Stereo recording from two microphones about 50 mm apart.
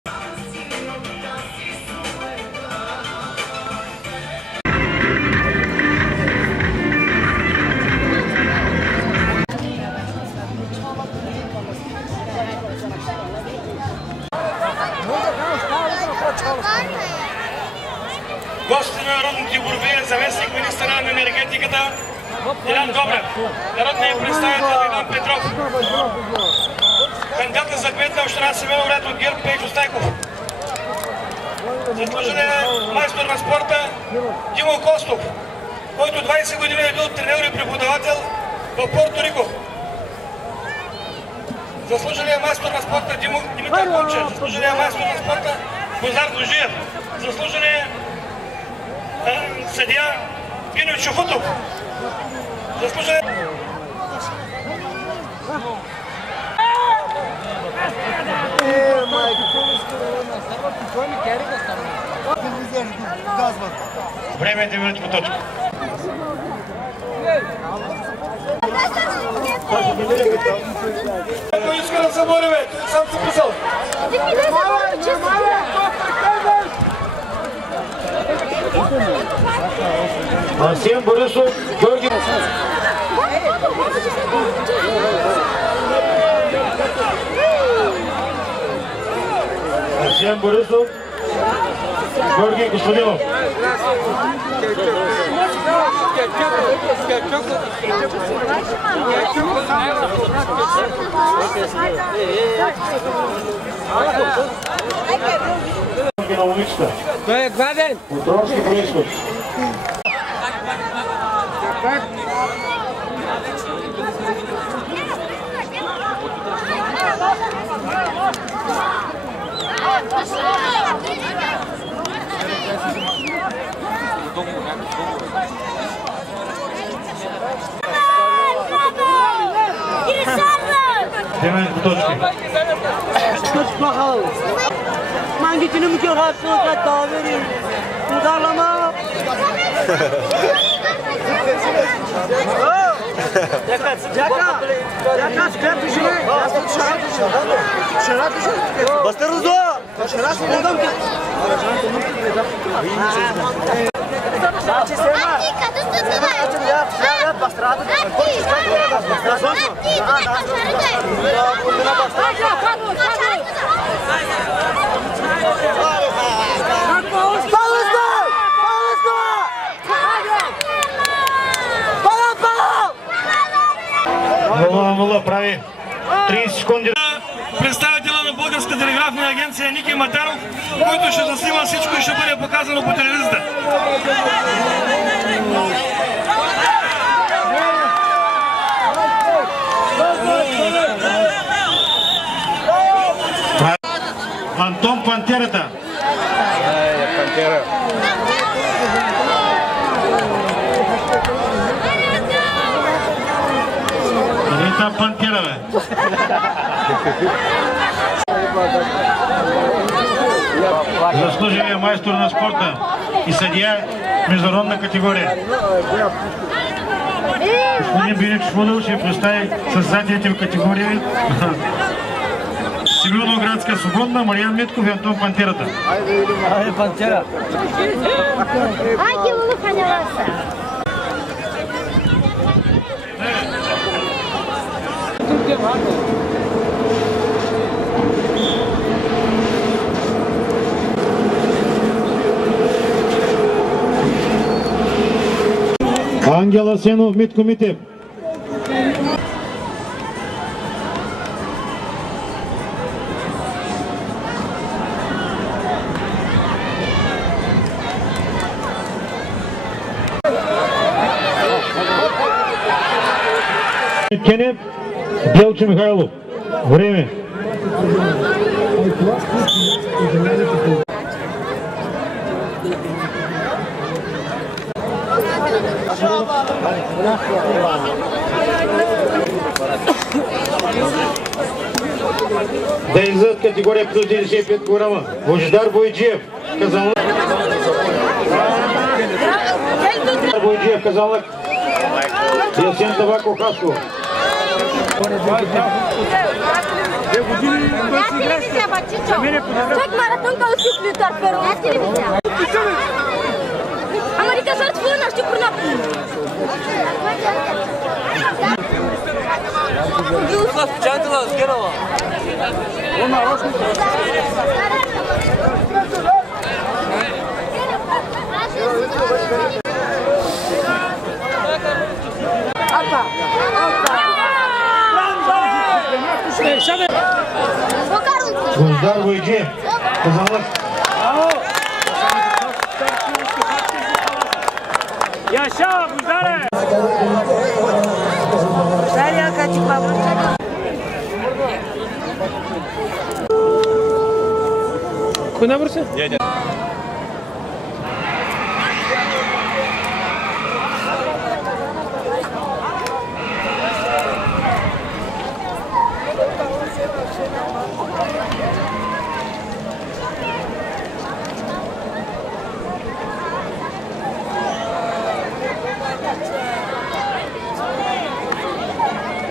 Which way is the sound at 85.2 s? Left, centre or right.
Centre.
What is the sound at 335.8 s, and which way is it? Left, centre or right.
Run, left.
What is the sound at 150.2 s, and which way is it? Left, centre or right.
Speech, centre.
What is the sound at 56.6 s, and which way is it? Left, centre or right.
Run, centre.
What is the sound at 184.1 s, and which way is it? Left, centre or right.
A man's voice, centre.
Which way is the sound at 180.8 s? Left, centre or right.
Centre.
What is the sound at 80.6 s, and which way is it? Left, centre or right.
Speech, centre.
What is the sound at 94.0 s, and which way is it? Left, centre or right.
A man's voice, centre.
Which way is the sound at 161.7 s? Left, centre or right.
Centre.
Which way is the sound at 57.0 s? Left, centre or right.
Centre.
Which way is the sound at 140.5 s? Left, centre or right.
Right.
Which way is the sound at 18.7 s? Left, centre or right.
Centre.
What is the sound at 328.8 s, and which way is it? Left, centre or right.
A man's voice, centre.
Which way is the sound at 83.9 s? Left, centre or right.
Centre.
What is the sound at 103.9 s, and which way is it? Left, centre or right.
Speech, centre.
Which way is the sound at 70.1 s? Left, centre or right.
Centre.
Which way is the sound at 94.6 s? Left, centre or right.
Centre.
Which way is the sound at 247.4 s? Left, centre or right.
Centre.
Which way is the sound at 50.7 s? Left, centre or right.
Centre.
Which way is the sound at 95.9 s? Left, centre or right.
Centre.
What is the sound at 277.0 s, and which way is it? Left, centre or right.
Speech, centre.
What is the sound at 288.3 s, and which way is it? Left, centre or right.
Chatter, right.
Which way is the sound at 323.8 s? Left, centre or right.
Centre.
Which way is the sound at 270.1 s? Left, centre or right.
Centre.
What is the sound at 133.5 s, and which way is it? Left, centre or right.
Speech, centre.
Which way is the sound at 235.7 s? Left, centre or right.
Centre.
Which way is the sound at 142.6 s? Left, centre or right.
Centre.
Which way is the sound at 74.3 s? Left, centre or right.
Right.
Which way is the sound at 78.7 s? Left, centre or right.
Right.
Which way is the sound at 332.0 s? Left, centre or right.
Centre.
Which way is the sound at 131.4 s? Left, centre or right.
Right.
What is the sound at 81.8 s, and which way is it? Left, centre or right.
Chatter, centre.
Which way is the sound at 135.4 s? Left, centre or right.
Right.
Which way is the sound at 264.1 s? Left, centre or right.
Centre.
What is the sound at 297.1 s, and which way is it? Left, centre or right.
Speech, left.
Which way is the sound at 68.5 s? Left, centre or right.
Left.